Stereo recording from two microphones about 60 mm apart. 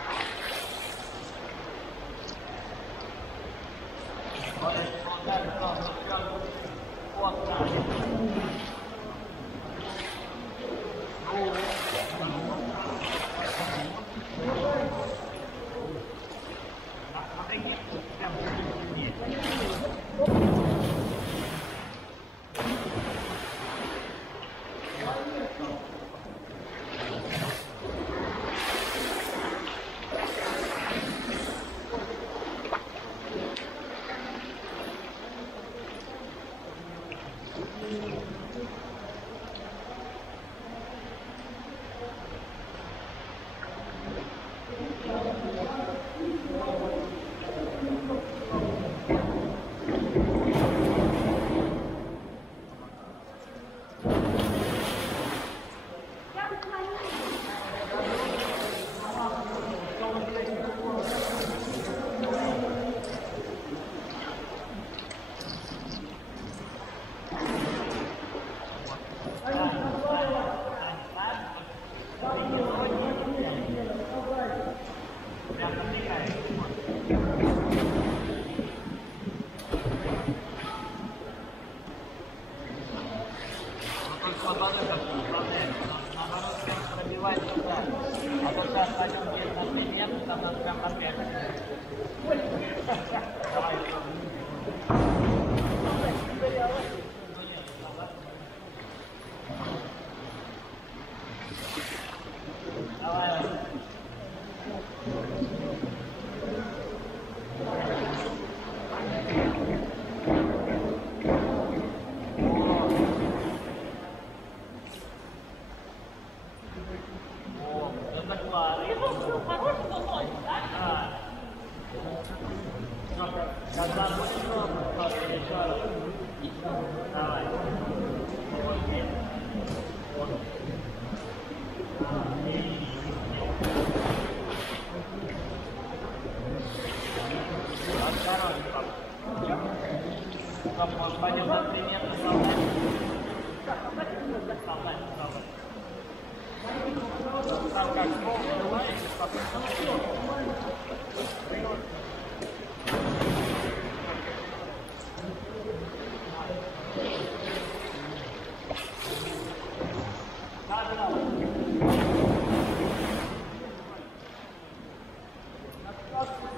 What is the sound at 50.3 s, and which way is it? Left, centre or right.
Vehicle, centre.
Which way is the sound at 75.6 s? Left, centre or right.
Left.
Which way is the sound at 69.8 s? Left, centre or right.
Centre.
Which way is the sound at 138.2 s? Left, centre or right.
Left.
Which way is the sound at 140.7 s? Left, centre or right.
Left.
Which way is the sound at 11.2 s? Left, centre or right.
Left.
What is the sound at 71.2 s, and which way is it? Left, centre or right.
Clip-clop, left.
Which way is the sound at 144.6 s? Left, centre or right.
Left.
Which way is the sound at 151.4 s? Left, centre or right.
Left.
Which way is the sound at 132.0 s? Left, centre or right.
Left.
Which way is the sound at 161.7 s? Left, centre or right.
Centre.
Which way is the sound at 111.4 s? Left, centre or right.
Centre.